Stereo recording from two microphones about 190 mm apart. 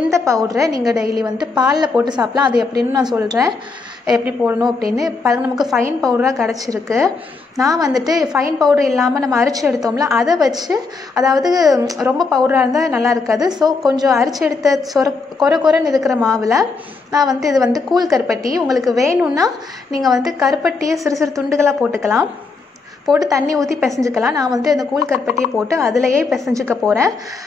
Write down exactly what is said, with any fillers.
இந்த பவுடரை நீங்கள் டெய்லி வந்துட்டு பாலில் போட்டு சாப்பிடலாம். அது எப்படின்னு நான் சொல்கிறேன், எப்படி போடணும் அப்படின்னு. பாருங்கள், நமக்கு ஃபைன் பவுடராக கிடச்சிருக்கு. நான் வந்துட்டு ஃபைன் பவுடர் இல்லாமல் நம்ம அரிச்சு எடுத்தோம்ல, அதை வச்சு, அதாவது ரொம்ப பவுடராக இருந்தால் நல்லா இருக்காது. ஸோ கொஞ்சம் அரிச்சு எடுத்த சொர கொர கொரன்னு இருக்கிற மாவில் நான் வந்து இது வந்து கூழ் கருப்பட்டி. உங்களுக்கு வேணும்னா நீங்கள் வந்து கருப்பட்டியை சிறு சிறு துண்டுகளாக போட்டுக்கலாம், போட்டு தண்ணி ஊற்றி பிசைஞ்சிக்கலாம். நான் வந்து அந்த கூழ் கருப்பட்டியை போட்டு அதிலையே பிசைஞ்சிக்க போகிறேன்.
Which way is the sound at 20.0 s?
Centre (ahead or behind).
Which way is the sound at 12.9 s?
15° right (ahead or behind).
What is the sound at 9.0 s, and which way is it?
A woman's voice, 15° right (ahead or behind).